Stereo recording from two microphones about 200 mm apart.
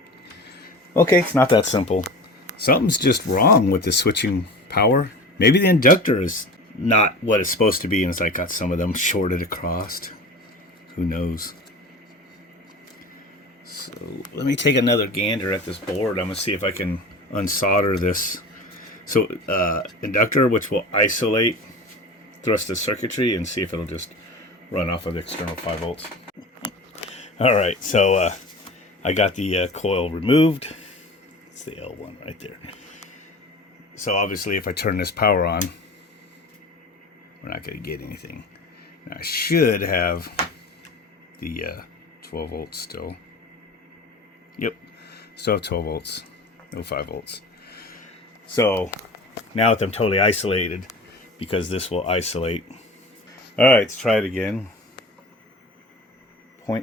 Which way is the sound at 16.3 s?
30° left (ahead or behind).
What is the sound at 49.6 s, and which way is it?
Speech, 30° left (ahead or behind).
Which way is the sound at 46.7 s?
55° left (ahead or behind).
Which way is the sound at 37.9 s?
50° left (ahead or behind).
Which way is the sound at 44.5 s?
50° left (ahead or behind).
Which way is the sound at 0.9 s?
15° left (ahead or behind).